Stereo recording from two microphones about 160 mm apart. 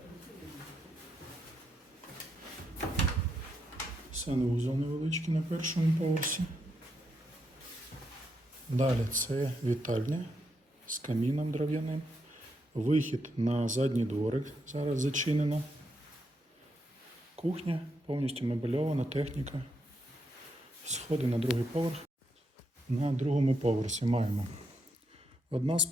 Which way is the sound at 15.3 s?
40° right (ahead or behind).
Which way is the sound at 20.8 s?
40° right (ahead or behind).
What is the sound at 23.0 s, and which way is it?
Speech, 45° right (ahead or behind).